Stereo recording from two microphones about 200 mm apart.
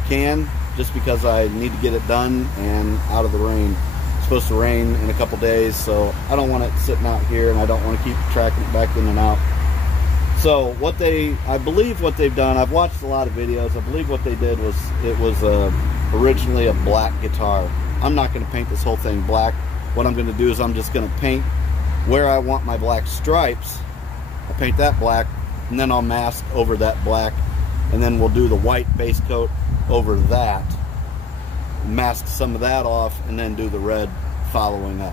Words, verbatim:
can, just because I need to get it done and out of the rain. It's supposed to rain in a couple days, so I don't want it sitting out here, and I don't want to keep tracking it back in and out. So what they, I believe what they've done, I've watched a lot of videos, I believe what they did was, it was uh, originally a black guitar. I'm not going to paint this whole thing black. What I'm going to do is I'm just going to paint where I want my black stripes. I'll paint that black, and then I'll mask over that black, and then we'll do the white base coat over that, mask some of that off, and then do the red following up.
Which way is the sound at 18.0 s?
35° left (ahead or behind).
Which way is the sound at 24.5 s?
35° left (ahead or behind).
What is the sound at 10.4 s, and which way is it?
Speech, 30° left (ahead or behind).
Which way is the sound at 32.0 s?
35° left (ahead or behind).